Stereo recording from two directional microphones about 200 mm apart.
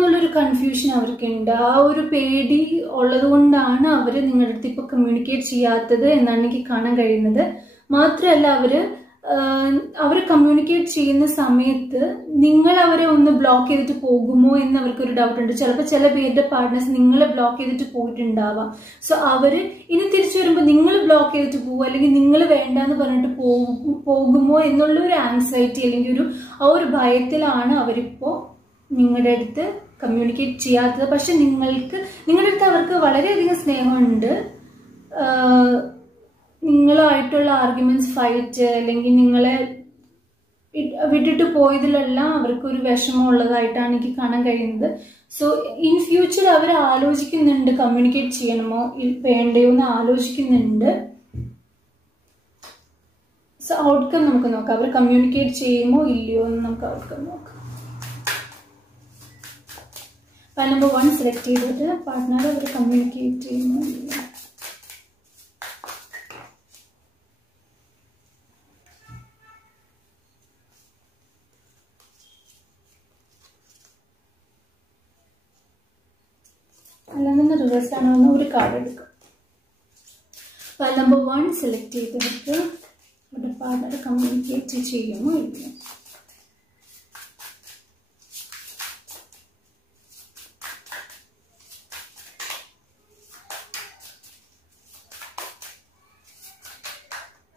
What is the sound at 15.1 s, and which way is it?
Speech, 15° right (ahead or behind).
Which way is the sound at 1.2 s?
15° right (ahead or behind).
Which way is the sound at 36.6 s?
10° right (ahead or behind).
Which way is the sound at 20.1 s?
10° right (ahead or behind).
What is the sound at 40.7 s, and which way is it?
A woman's voice, 10° right (ahead or behind).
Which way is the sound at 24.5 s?
10° right (ahead or behind).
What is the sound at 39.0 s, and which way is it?
A woman's voice, 10° right (ahead or behind).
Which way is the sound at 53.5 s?
15° right (ahead or behind).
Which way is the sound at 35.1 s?
15° right (ahead or behind).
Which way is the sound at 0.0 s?
10° right (ahead or behind).